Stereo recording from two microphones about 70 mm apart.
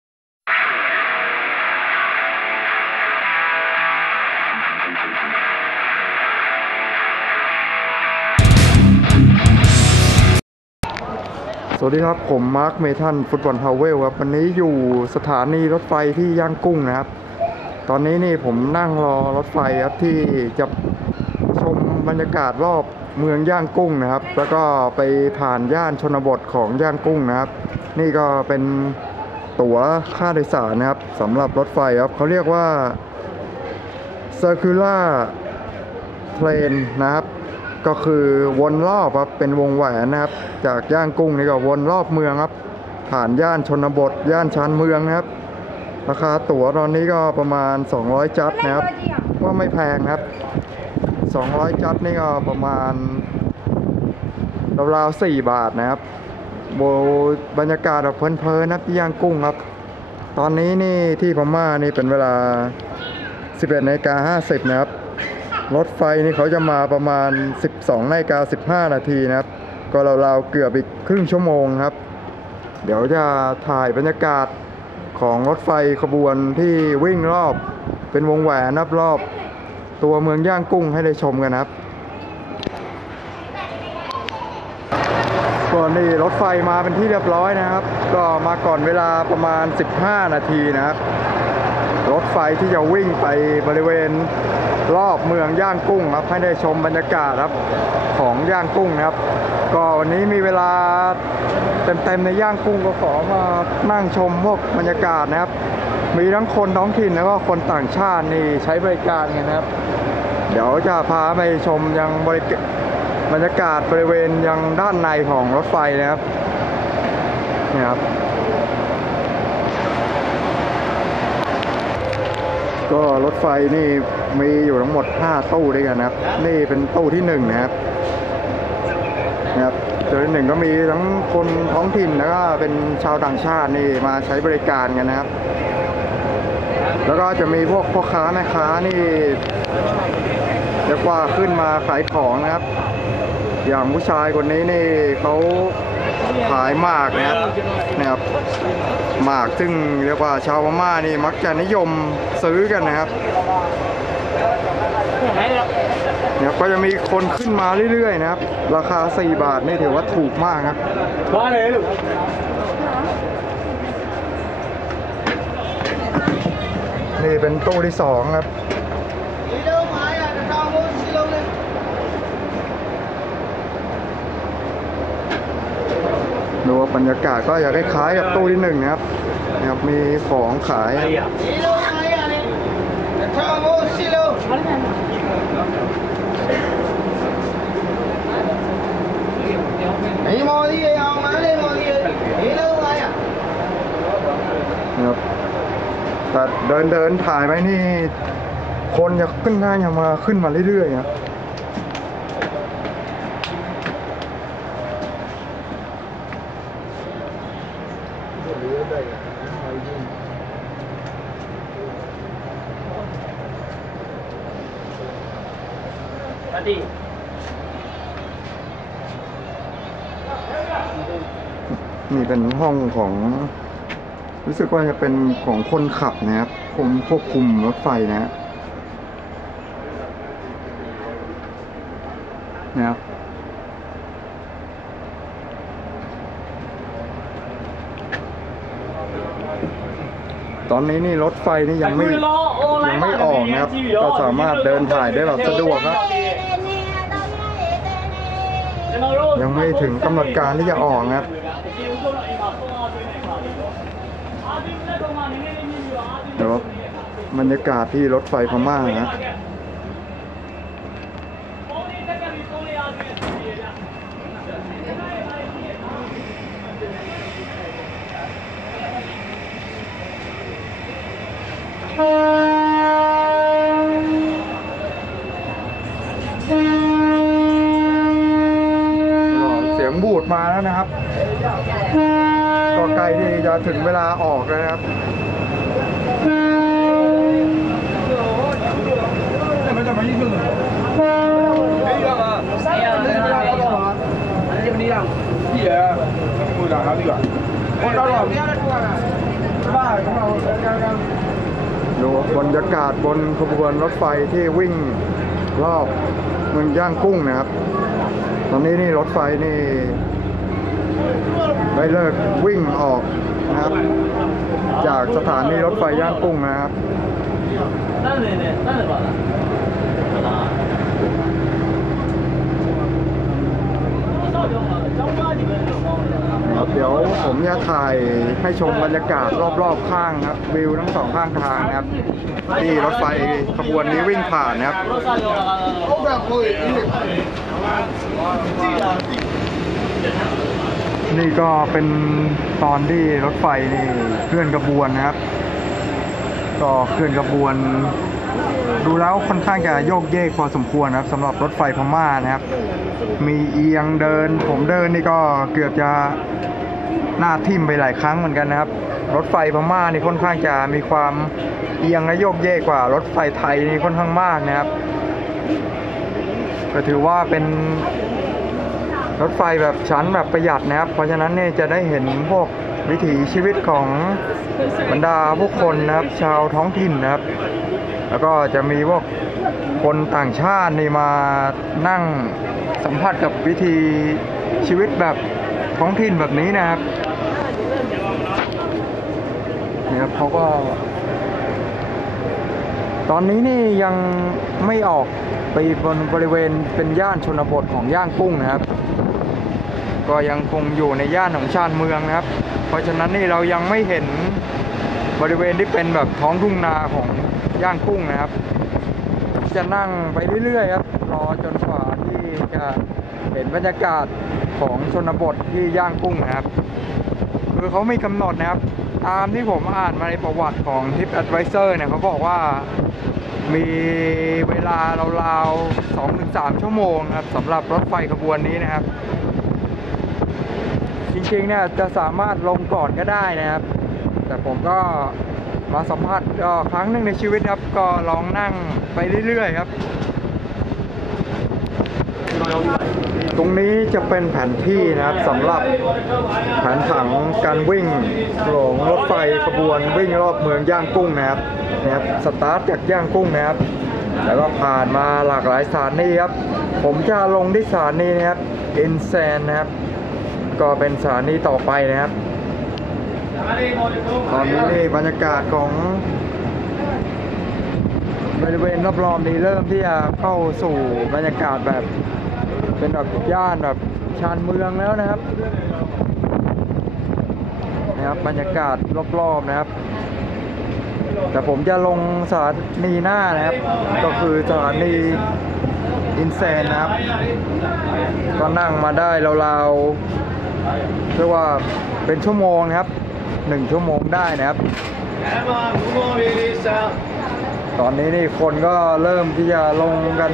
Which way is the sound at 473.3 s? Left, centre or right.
Right.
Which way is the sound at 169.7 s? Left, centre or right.
Centre.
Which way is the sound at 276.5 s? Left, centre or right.
Right.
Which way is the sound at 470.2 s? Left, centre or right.
Right.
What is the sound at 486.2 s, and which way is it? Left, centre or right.
Speech, right.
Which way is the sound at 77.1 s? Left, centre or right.
Right.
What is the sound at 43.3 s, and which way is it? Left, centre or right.
Speech, right.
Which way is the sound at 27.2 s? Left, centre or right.
Right.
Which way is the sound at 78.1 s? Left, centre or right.
Right.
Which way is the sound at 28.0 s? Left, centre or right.
Right.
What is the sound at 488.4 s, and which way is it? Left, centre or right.
Speech, right.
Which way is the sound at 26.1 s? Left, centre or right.
Right.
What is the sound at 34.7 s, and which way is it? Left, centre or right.
Speech, right.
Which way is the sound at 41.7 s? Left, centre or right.
Right.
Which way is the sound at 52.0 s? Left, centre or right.
Right.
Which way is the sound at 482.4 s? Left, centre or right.
Right.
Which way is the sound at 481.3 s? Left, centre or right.
Right.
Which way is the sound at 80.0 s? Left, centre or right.
Right.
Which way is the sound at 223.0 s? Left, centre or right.
Right.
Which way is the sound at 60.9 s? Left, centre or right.
Right.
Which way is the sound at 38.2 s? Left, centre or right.
Right.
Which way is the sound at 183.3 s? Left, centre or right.
Centre.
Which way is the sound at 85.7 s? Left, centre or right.
Right.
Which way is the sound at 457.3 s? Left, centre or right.
Right.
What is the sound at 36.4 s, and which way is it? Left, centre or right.
Speech, right.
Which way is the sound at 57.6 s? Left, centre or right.
Right.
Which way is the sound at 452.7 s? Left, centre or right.
Right.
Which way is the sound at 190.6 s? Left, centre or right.
Right.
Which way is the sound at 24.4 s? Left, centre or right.
Right.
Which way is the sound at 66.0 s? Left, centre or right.
Centre.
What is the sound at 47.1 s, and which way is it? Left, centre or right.
Speech, right.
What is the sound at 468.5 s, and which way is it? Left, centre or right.
Speech, right.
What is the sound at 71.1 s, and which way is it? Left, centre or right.
Speech, right.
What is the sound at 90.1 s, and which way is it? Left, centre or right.
Vehicle, right.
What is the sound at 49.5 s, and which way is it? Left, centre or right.
Speech, right.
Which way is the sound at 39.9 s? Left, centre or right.
Right.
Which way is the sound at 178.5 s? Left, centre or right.
Right.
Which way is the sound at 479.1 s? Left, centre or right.
Right.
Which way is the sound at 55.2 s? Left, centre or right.
Right.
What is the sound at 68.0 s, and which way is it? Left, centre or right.
Speech, right.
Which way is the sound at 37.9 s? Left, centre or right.
Right.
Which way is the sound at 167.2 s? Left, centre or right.
Right.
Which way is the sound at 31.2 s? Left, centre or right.
Right.